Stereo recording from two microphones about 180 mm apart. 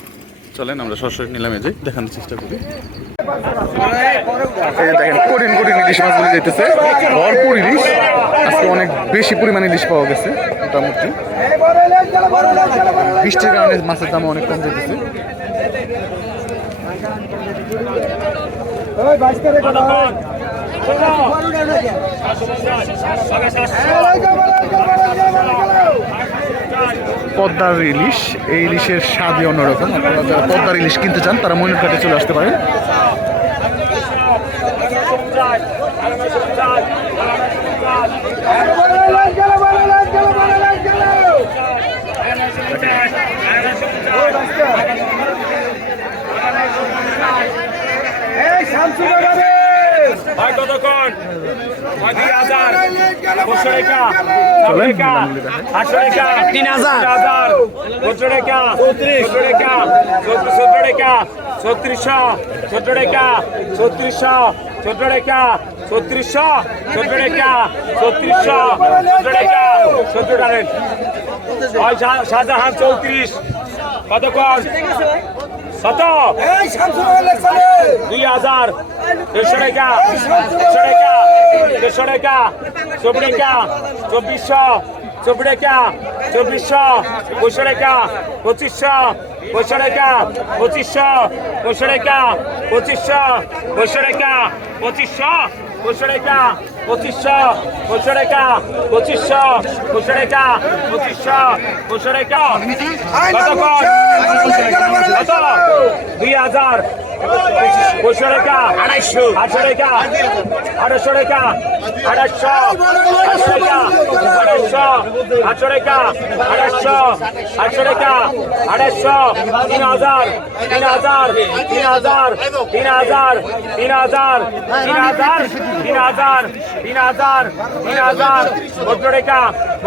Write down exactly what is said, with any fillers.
চলেন আমরা সরাসরি নিলামে যাই, দেখানোর চেষ্টা করি। দেখেন কঠিন কঠিন ইলিশ মাছগুলি যেতেছে, ভরপুর ইলিশ। আজকে অনেক বেশি পরিমাণে ইলিশ পাওয়া গেছে মোটামুটি। বৃষ্টির কারণে মাছের দাম অনেক কম যেতেছে। পদ্মার ইলিশ, এই ইলিশের স্বাদই অন্যরকম। আপনারা যারা পদ্মার ইলিশ কিনতে চান তারা ময়ূর ঘাটে চলে আসতে পারেন। তিন হাজার ছত্রিশশো চোদ্দ টাকা ছত্রিশশো চোদ্দ টাকা ছত্রিশশো চোদ্দ টাকা ছত্রিশশো চোদ্দ টাকা চোদ্দ টাকা শাহজাহান চৌত্রিশ কতক্ষণ কত দুই হাজার দেড়শো টাকা দেড়শো টাকা দেড়শো টাকা চব্বিশ টাকা চব্বিশশো চব্বিশ টাকা চব্বিশশো পঁচিশশো টাকা পঁচিশশো পঁচিশশো টাকা পঁচিশশো পঁচিশশো টাকা পঁচিশশো পঁচিশশো টাকা পঁচিশশো পঁচিশশো টাকা পঁচিশশো পঁচিশশো টাকা পঁচিশশো পঁচিশশো টাকা পঁচিশশো পঁচিশশো টাকা কত দুই হাজার পঁচিশশো টাকা আড়াইশো আটশো টাকা আড়াইশো টাকা আড়াইশো আটশো টাকা আড়াইশো আটশো টাকা আড়াইশো আটশো টাকা আড়াইশো তিন হাজার তিন হাজার তিন হাজার তিন হাজার তিন হাজার তিন হাজার তিন হাজার তিন হাজার তিন হাজার চোদ্দ টাকা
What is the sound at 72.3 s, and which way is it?
A man's voice, 10° right (ahead or behind).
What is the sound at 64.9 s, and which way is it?
A man's voice, 15° right (ahead or behind).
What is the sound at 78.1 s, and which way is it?
A man's voice, 20° right (ahead or behind).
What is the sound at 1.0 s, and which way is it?
Speech, 35° left (ahead or behind).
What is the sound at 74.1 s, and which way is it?
A man's voice, 50° left (ahead or behind).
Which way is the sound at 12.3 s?
35° right (ahead or behind).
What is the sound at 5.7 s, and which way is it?
Speech, centre (ahead or behind).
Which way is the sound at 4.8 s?
15° right (ahead or behind).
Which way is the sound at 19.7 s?
25° right (ahead or behind).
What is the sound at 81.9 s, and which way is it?
A man's voice, 25° right (ahead or behind).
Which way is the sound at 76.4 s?
40° left (ahead or behind).